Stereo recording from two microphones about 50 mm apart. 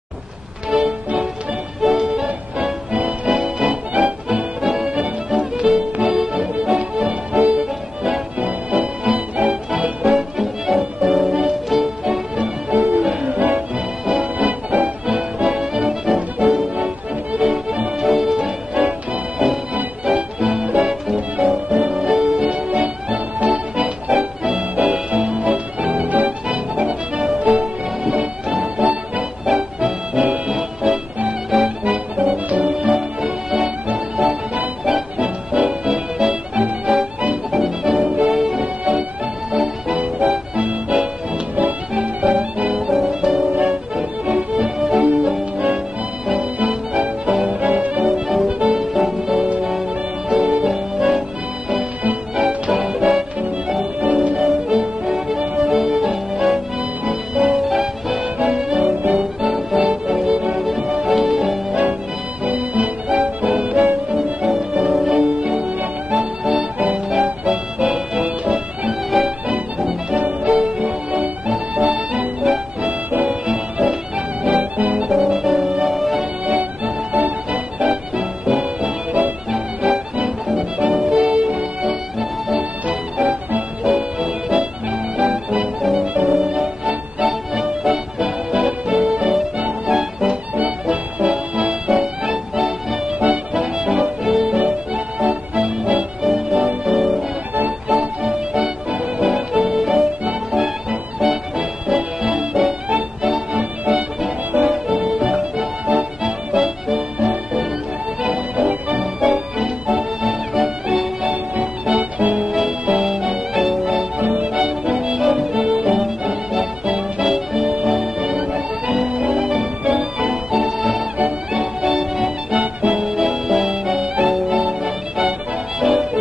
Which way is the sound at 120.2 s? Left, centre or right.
Centre.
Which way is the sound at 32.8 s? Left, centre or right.
Centre.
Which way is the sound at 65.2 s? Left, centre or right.
Centre.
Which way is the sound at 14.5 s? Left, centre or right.
Right.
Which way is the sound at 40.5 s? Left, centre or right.
Right.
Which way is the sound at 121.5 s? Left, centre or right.
Centre.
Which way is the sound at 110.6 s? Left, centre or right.
Centre.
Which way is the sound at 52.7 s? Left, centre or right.
Centre.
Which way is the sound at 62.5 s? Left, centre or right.
Right.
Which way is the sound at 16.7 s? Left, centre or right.
Right.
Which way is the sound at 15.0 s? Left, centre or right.
Centre.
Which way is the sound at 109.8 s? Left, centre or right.
Centre.